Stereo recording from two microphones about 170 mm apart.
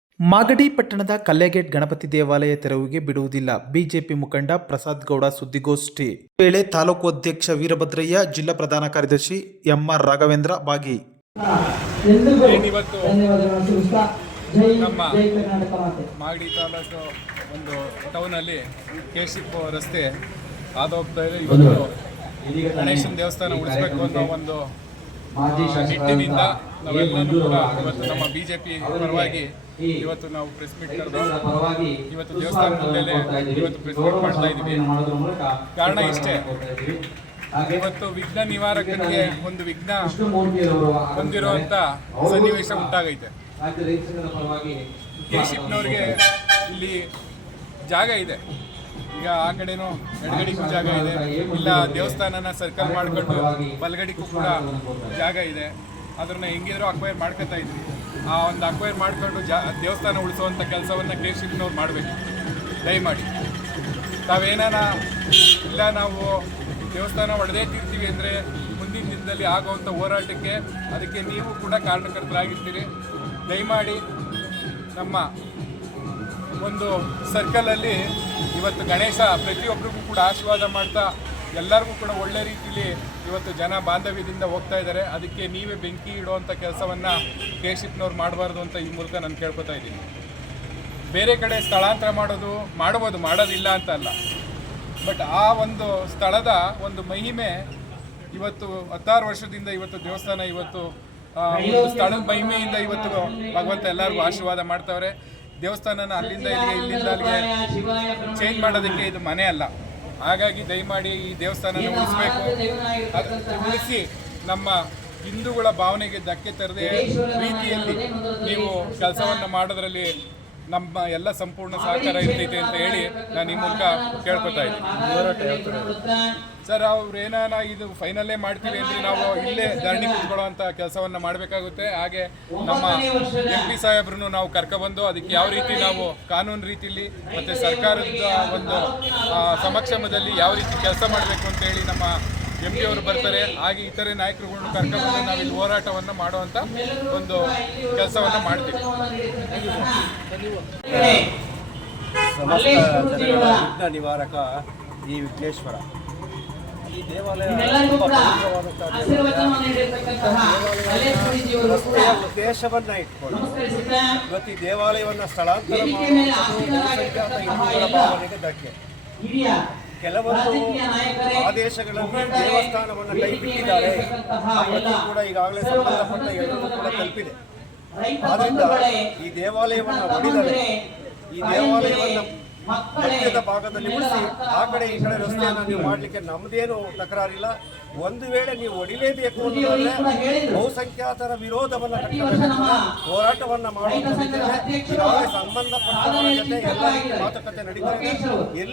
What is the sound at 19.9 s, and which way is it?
Speech, 25° left (ahead or behind).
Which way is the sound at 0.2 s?
30° right (ahead or behind).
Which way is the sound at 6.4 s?
50° right (ahead or behind).